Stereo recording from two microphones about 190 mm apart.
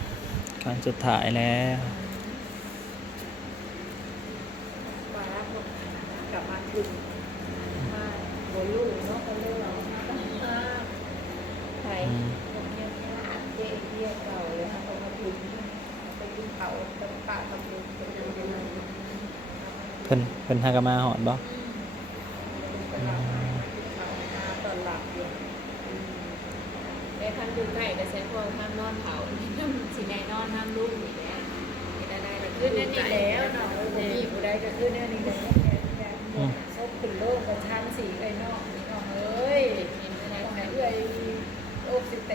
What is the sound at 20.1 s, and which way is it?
Speech, 15° right (ahead or behind).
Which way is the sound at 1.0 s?
5° right (ahead or behind).